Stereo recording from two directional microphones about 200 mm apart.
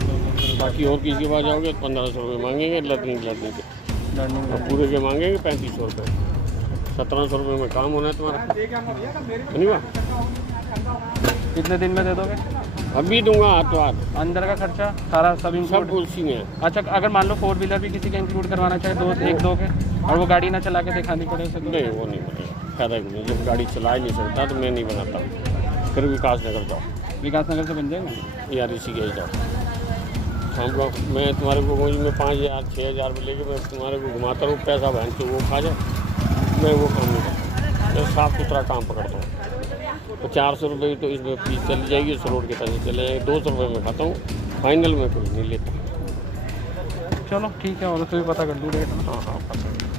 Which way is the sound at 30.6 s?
30° left (ahead or behind).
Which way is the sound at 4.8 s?
35° left (ahead or behind).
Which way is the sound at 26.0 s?
35° left (ahead or behind).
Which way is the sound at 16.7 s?
30° left (ahead or behind).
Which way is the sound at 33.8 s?
30° left (ahead or behind).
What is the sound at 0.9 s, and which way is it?
Speech, 30° left (ahead or behind).